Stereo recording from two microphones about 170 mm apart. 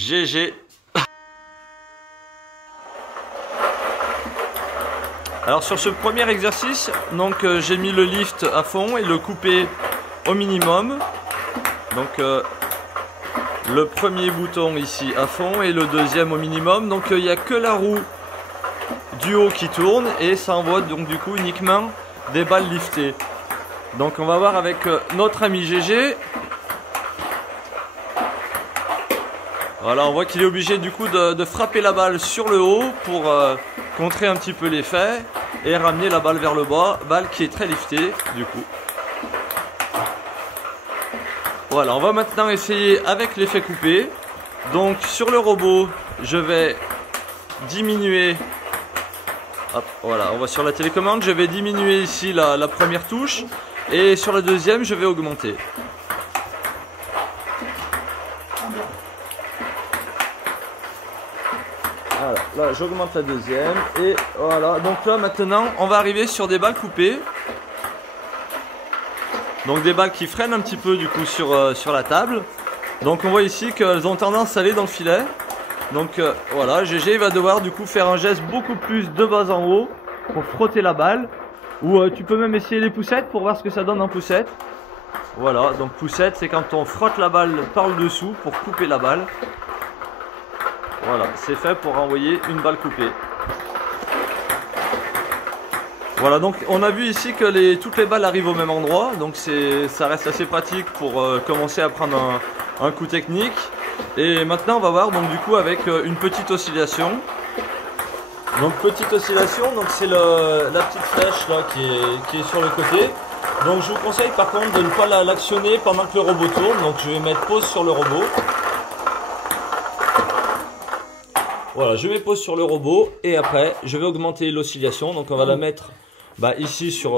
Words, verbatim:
G G. Alors sur ce premier exercice, donc euh, j'ai mis le lift à fond et le coupé au minimum. Donc euh, le premier bouton ici à fond et le deuxième au minimum. Donc il euh, n'y a que la roue du haut qui tourne et ça envoie donc du coup uniquement des balles liftées. Donc on va voir avec euh, notre ami G G. Voilà, on voit qu'il est obligé du coup de, de frapper la balle sur le haut pour euh, contrer un petit peu l'effet et ramener la balle vers le bas, balle qui est très liftée du coup. Voilà, on va maintenant essayer avec l'effet coupé. Donc sur le robot, je vais diminuer, hop, voilà, on va sur la télécommande, je vais diminuer ici la, la première touche et sur la deuxième, je vais augmenter. Voilà, là j'augmente la deuxième et voilà, donc là maintenant on va arriver sur des balles coupées. Donc des balles qui freinent un petit peu du coup sur, euh, sur la table. Donc on voit ici qu'elles ont tendance à aller dans le filet. Donc euh, voilà, G G va devoir du coup faire un geste beaucoup plus de bas en haut pour frotter la balle. Ou euh, tu peux même essayer les poussettes pour voir ce que ça donne en poussette. Voilà, donc poussette c'est quand on frotte la balle par le dessous pour couper la balle. Voilà, c'est fait pour envoyer une balle coupée. Voilà, donc on a vu ici que les, toutes les balles arrivent au même endroit. Donc ça reste assez pratique pour euh, commencer à prendre un, un coup technique. Et maintenant on va voir donc du coup avec euh, une petite oscillation. Donc petite oscillation, donc c'est la petite flèche là qui est, qui est sur le côté. Donc je vous conseille par contre de ne pas l'actionner pendant que le robot tourne. Donc je vais mettre pause sur le robot. Voilà, je mets pause sur le robot et après je vais augmenter l'oscillation. Donc on va la mettre bah, ici sur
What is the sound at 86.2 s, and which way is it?
Speech, 5° right (ahead or behind).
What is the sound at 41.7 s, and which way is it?
Speech, 5° right (ahead or behind).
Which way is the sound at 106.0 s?
Centre (ahead or behind).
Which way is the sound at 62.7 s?
20° left (ahead or behind).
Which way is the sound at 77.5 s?
15° right (ahead or behind).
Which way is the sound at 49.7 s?
Centre (ahead or behind).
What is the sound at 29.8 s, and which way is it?
Speech, centre (ahead or behind).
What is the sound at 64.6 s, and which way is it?
Speech, 20° left (ahead or behind).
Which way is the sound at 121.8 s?
30° left (ahead or behind).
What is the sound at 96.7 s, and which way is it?
Speech, centre (ahead or behind).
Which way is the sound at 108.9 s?
30° left (ahead or behind).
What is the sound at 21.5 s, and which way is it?
Speech, 5° left (ahead or behind).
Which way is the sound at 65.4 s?
5° left (ahead or behind).